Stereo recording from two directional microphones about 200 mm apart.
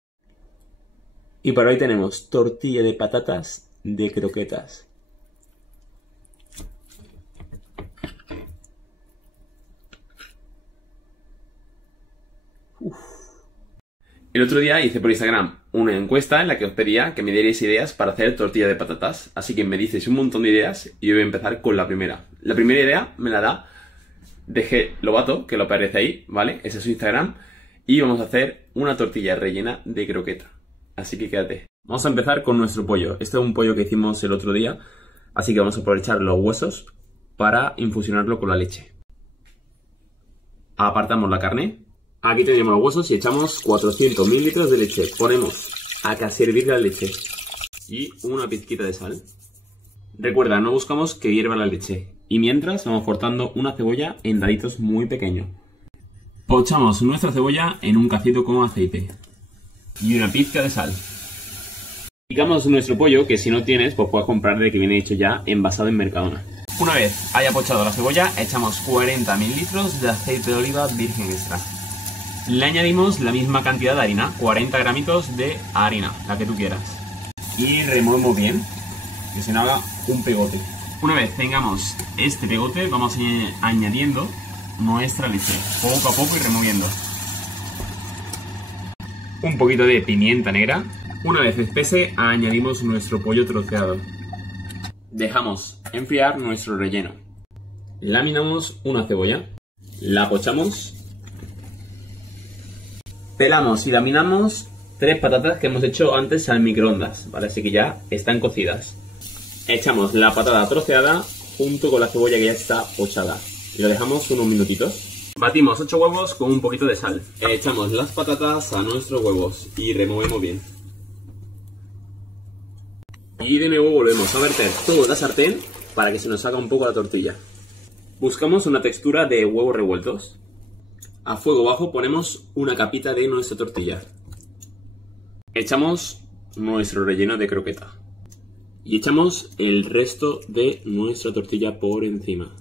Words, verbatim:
Y para hoy tenemos tortilla de patatas de croquetas. Uf. El otro día hice por Instagram una encuesta en la que os pedía que me dierais ideas para hacer tortilla de patatas. Así que me diceis un montón de ideas y yo voy a empezar con la primera. La primera idea me la da D G Lobato, que lo aparece ahí, ¿vale? Ese es su Instagram. Y vamos a hacer una tortilla rellena de croqueta. Así que quédate. Vamos a empezar con nuestro pollo. Este es un pollo que hicimos el otro día. Así que vamos a aprovechar los huesos para infusionarlo con la leche. Apartamos la carne. Aquí tenemos los huesos y echamos cuatrocientos mililitros de leche. Ponemos a casi hervir la leche y una pizquita de sal. Recuerda, no buscamos que hierva la leche. Y mientras vamos cortando una cebolla en daditos muy pequeños. Pochamos nuestra cebolla en un cacito con aceite y una pizca de sal. Picamos nuestro pollo, que si no tienes, pues puedes comprar de que viene hecho ya envasado en Mercadona. Una vez haya pochado la cebolla, echamos cuarenta mililitros de aceite de oliva virgen extra. Le añadimos la misma cantidad de harina, cuarenta gramitos de harina, la que tú quieras. Y removemos bien, que se haga un pegote. Una vez tengamos este pegote, vamos añadiendo nuestra leche, poco a poco y removiendo. Un poquito de pimienta negra. Una vez espese, añadimos nuestro pollo troceado. Dejamos enfriar nuestro relleno. Laminamos una cebolla. La pochamos. Pelamos y laminamos tres patatas que hemos hecho antes al microondas, ¿vale? Así que ya están cocidas. Echamos la patata troceada junto con la cebolla que ya está pochada. Y lo dejamos unos minutitos. Batimos ocho huevos con un poquito de sal. Echamos las patatas a nuestros huevos y removemos bien. Y de nuevo volvemos a verter todo en la sartén para que se nos haga un poco la tortilla. Buscamos una textura de huevos revueltos. A fuego bajo ponemos una capita de nuestra tortilla. Echamos nuestro relleno de croqueta. Y echamos el resto de nuestra tortilla por encima.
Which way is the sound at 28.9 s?
5° left (ahead or behind).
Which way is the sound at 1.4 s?
15° left (ahead or behind).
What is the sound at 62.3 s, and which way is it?
Speech, 5° left (ahead or behind).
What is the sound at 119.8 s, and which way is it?
Speech, 15° left (ahead or behind).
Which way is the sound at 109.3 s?
30° left (ahead or behind).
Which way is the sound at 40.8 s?
5° left (ahead or behind).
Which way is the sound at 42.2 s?
15° left (ahead or behind).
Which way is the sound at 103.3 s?
15° left (ahead or behind).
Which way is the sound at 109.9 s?
25° left (ahead or behind).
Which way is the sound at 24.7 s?
10° left (ahead or behind).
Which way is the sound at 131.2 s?
25° left (ahead or behind).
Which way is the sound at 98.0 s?
20° left (ahead or behind).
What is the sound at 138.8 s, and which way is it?
Speech, 25° left (ahead or behind).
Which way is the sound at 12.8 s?
20° left (ahead or behind).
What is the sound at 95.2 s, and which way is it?
Speech, 10° left (ahead or behind).